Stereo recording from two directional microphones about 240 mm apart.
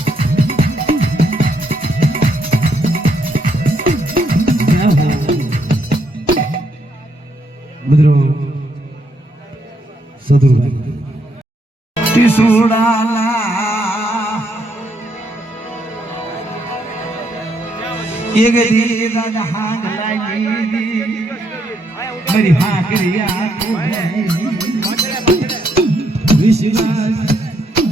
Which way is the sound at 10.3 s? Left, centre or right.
Right.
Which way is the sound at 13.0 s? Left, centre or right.
Centre.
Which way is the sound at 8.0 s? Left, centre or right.
Right.